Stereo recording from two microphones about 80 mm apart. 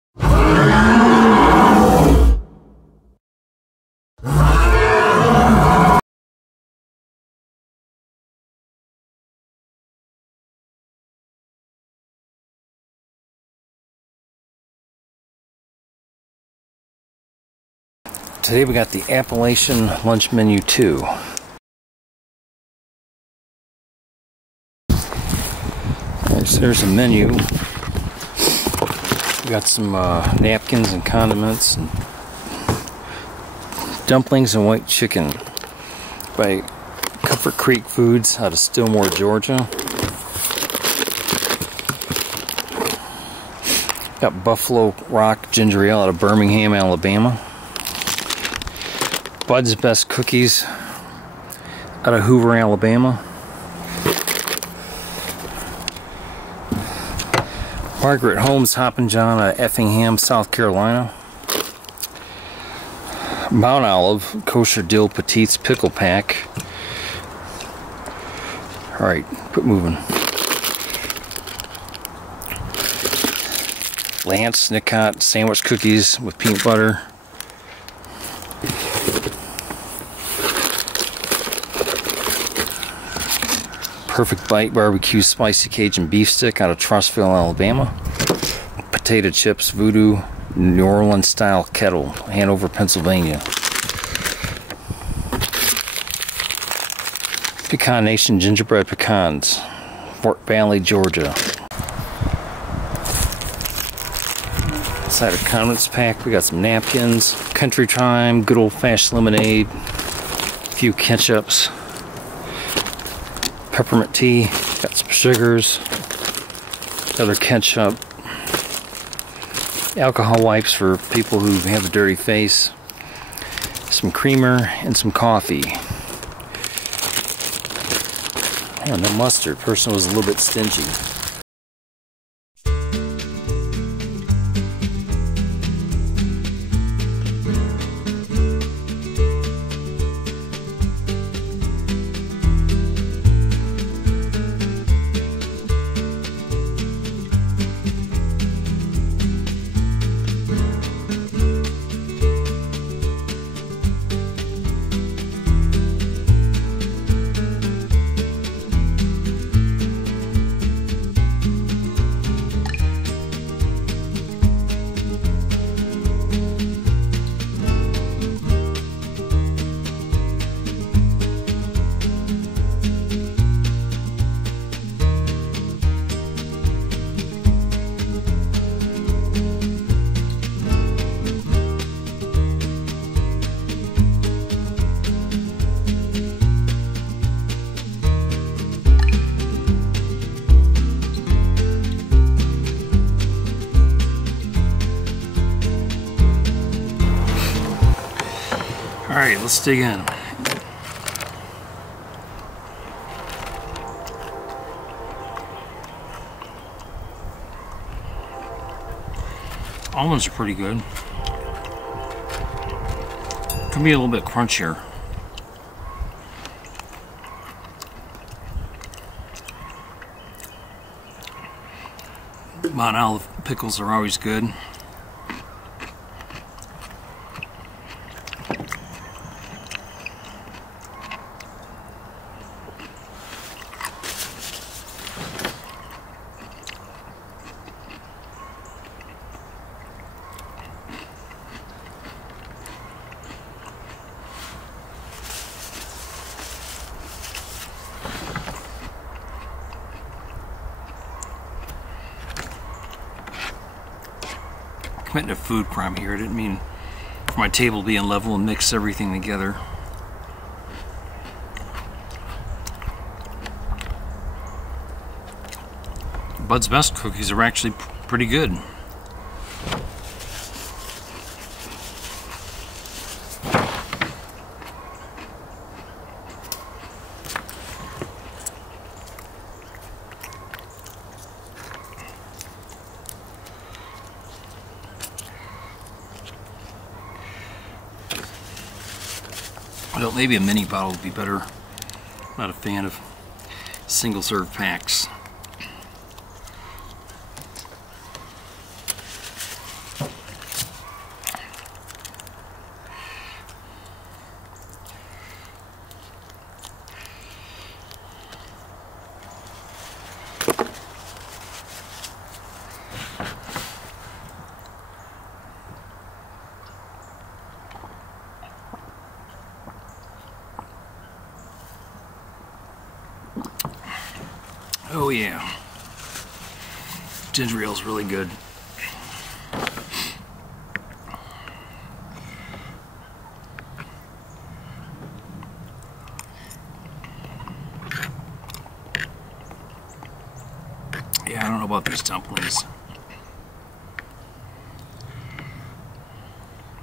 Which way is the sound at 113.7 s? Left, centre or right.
Right.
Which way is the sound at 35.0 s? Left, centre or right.
Right.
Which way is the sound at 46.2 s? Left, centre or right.
Right.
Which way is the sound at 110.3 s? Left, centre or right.
Right.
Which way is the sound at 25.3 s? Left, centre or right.
Right.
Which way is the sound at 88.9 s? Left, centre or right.
Right.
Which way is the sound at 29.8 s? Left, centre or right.
Right.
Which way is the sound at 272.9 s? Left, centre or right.
Centre.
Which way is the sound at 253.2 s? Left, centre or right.
Centre.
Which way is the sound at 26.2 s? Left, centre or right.
Centre.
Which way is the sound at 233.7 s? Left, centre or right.
Centre.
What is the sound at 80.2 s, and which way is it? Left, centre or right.
Crumpling, right.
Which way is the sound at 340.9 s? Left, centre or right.
Centre.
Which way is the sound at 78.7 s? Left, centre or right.
Right.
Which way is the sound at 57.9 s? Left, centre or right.
Right.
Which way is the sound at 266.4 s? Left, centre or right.
Centre.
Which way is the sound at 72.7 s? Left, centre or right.
Centre.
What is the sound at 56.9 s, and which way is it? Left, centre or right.
Vehicle, right.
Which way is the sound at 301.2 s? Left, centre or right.
Centre.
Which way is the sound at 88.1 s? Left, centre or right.
Centre.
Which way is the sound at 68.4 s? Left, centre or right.
Right.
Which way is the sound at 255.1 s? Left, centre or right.
Centre.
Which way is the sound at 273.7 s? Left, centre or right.
Centre.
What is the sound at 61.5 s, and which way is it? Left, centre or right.
Biting, centre.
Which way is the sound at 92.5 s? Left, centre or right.
Centre.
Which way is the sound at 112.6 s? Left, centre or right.
Right.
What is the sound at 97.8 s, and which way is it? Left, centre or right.
Speech, right.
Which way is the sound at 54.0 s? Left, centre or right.
Centre.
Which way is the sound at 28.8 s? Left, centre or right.
Centre.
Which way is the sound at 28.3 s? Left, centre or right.
Right.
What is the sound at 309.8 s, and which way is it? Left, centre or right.
Walk, centre.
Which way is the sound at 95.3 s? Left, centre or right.
Centre.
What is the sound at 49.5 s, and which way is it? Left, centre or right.
Speech, centre.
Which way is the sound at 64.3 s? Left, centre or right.
Right.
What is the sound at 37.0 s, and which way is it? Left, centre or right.
Speech, centre.